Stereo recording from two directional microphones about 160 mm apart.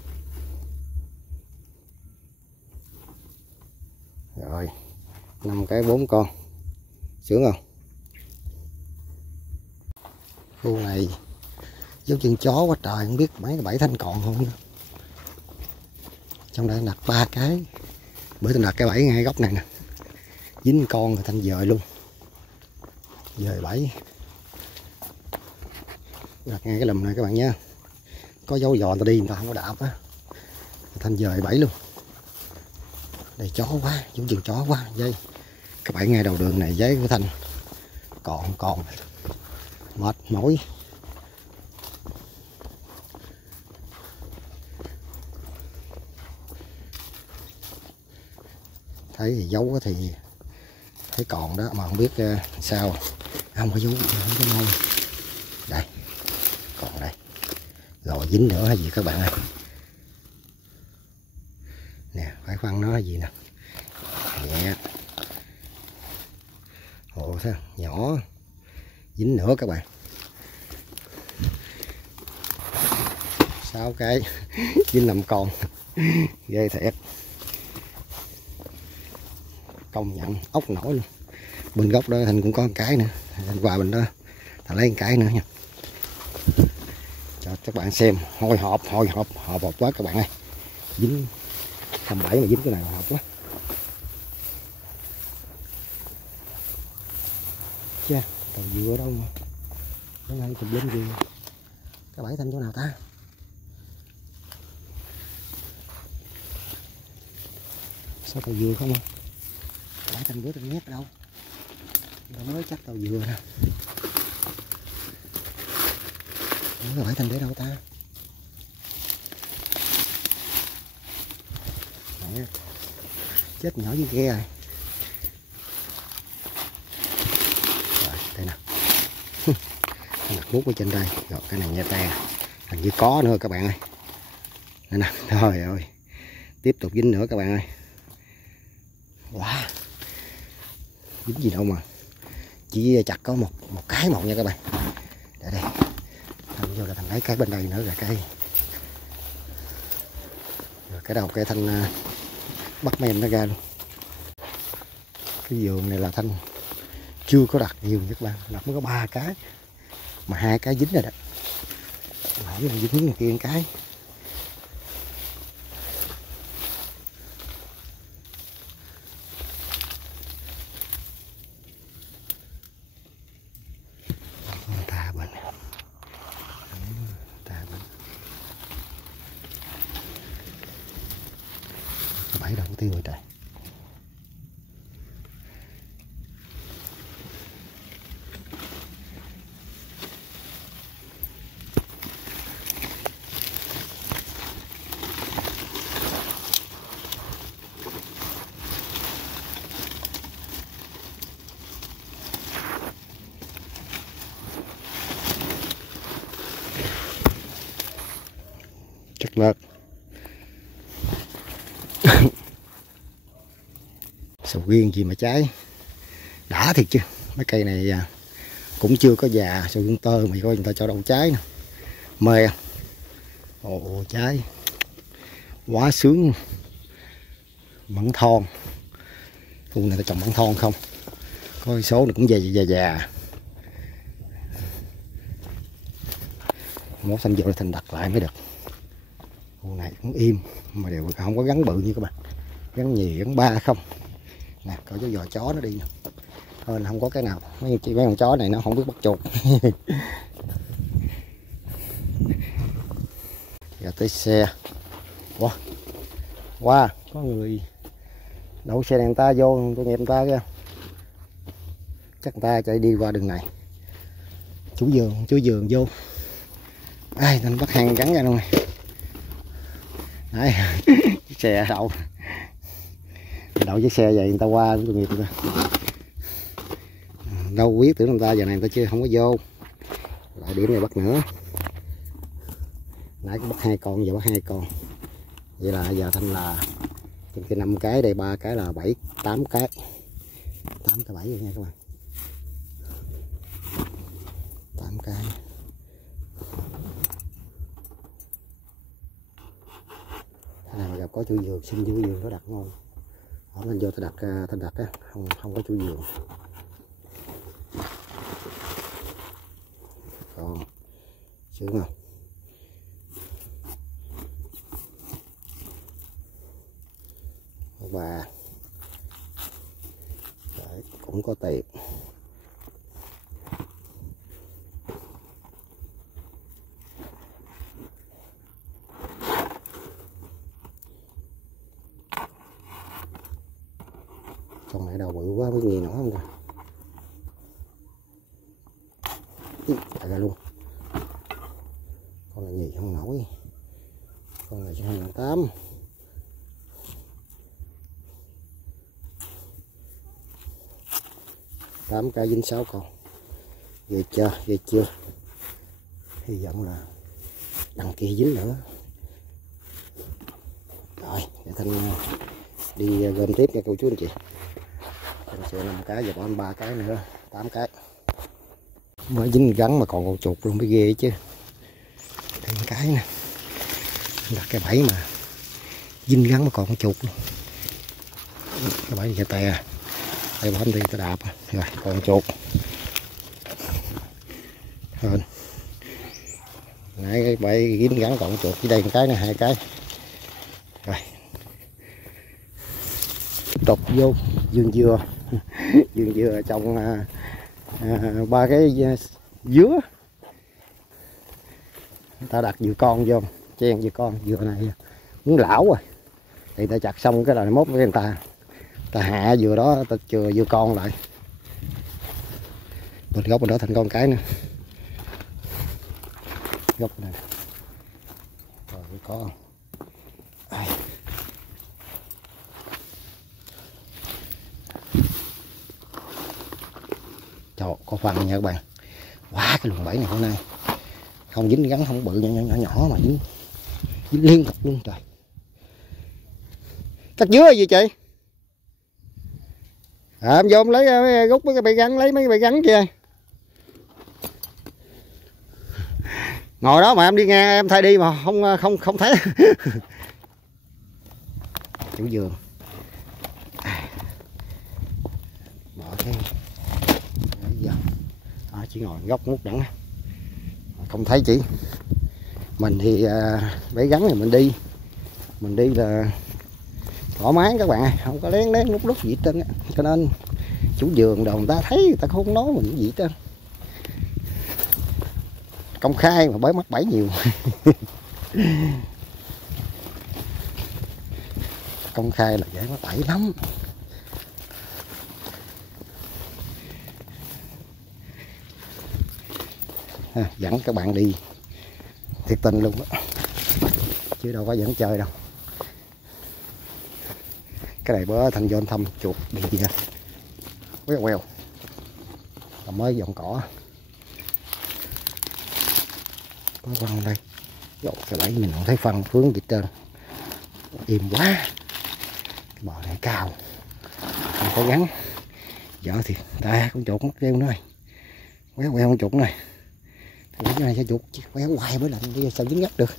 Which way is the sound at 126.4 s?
15° right (ahead or behind).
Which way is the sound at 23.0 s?
20° left (ahead or behind).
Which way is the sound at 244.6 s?
Centre (ahead or behind).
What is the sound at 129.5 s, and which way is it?
Speech, 5° left (ahead or behind).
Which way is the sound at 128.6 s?
35° right (ahead or behind).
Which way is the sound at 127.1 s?
25° right (ahead or behind).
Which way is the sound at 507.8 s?
15° right (ahead or behind).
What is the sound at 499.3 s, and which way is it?
Speech, 15° right (ahead or behind).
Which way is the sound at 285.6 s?
20° left (ahead or behind).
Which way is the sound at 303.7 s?
5° left (ahead or behind).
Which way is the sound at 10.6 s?
10° left (ahead or behind).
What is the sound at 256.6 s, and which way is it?
Speech, 20° left (ahead or behind).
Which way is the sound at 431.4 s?
25° left (ahead or behind).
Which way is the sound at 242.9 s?
15° right (ahead or behind).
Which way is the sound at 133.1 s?
Centre (ahead or behind).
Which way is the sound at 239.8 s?
10° right (ahead or behind).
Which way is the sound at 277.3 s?
20° left (ahead or behind).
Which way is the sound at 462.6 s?
Centre (ahead or behind).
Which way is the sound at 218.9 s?
20° left (ahead or behind).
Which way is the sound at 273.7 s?
15° right (ahead or behind).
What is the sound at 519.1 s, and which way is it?
Speech, 10° left (ahead or behind).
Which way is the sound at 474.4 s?
5° right (ahead or behind).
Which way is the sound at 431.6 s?
45° left (ahead or behind).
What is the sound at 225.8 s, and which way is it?
Speech, centre (ahead or behind).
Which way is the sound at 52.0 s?
5° left (ahead or behind).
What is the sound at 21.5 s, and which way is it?
Speech, 20° left (ahead or behind).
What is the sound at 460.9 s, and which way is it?
Speech, 25° right (ahead or behind).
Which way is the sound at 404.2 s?
10° left (ahead or behind).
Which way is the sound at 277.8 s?
20° left (ahead or behind).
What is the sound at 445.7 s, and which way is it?
Speech, 5° right (ahead or behind).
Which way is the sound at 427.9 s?
Centre (ahead or behind).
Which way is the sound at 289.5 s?
25° left (ahead or behind).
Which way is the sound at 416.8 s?
20° left (ahead or behind).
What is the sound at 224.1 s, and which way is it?
Vehicle, centre (ahead or behind).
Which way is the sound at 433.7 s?
10° left (ahead or behind).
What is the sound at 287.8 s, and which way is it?
Speech, centre (ahead or behind).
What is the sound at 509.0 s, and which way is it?
Speech, centre (ahead or behind).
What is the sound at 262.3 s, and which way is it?
Speech, 15° right (ahead or behind).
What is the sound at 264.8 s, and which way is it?
Speech, 5° left (ahead or behind).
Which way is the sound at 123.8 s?
Centre (ahead or behind).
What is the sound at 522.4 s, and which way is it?
Speech, 10° left (ahead or behind).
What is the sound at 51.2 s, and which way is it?
Speech, 10° left (ahead or behind).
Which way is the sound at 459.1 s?
20° left (ahead or behind).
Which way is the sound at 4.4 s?
10° right (ahead or behind).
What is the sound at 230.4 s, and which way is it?
Speech, 15° left (ahead or behind).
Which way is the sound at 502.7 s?
20° right (ahead or behind).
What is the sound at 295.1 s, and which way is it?
Zipper, 30° left (ahead or behind).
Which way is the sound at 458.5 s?
Centre (ahead or behind).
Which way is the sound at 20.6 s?
15° left (ahead or behind).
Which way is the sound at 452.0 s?
10° right (ahead or behind).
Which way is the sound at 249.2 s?
25° left (ahead or behind).